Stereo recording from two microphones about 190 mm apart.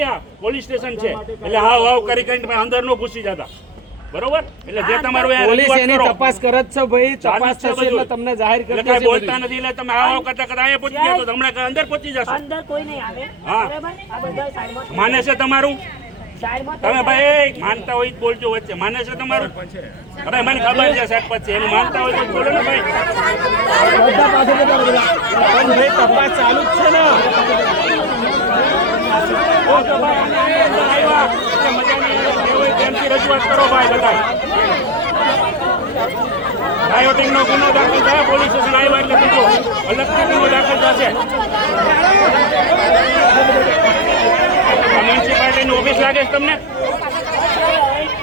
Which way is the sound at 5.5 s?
20° right (ahead or behind).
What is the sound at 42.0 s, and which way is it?
Speech, 65° left (ahead or behind).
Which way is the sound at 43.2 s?
55° left (ahead or behind).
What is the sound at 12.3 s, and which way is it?
Speech, 25° left (ahead or behind).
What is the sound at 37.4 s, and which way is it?
Speech, 65° left (ahead or behind).